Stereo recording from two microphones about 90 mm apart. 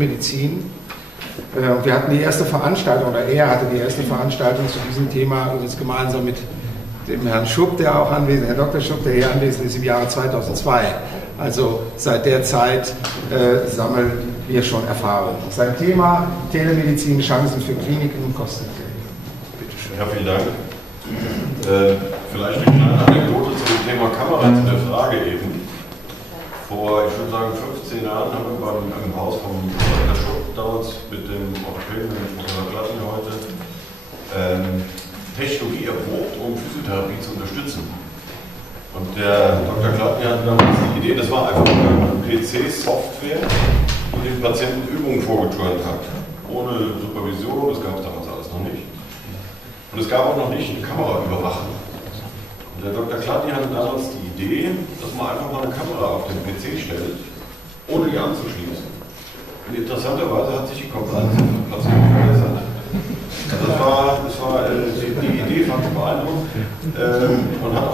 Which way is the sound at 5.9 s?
25° right (ahead or behind).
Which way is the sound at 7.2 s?
20° right (ahead or behind).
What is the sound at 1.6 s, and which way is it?
A man's voice, 20° right (ahead or behind).